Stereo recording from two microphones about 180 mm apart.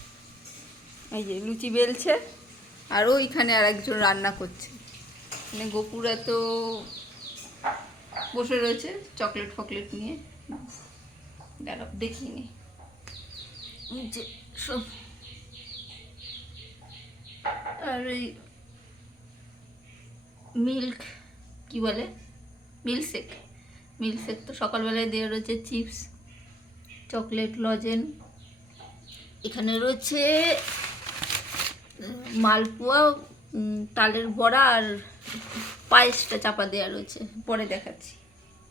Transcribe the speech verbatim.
এই যে লুচি বেলছে, আর ওইখানে আর একজন রান্না করছে। মানে গোপুরা তো বসে রয়েছে চকলেট ফকলেট নিয়ে। দাঁড়াও দেখিনি যে সব। আর এই মিল্ক কি বলে, মিল্কশেক, মিল্কশেক তো সকালবেলায় দেওয়া রয়েছে, চিপস, চকলেট, লজেন। এখানে রয়েছে মালপোয়া, তালের বড়া, আর পায়েসটা চাপা দেওয়া রয়েছে, পরে দেখাচ্ছি।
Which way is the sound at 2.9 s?
20° left (ahead or behind).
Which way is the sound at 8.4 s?
Centre (ahead or behind).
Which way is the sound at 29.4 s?
25° left (ahead or behind).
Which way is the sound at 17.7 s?
10° left (ahead or behind).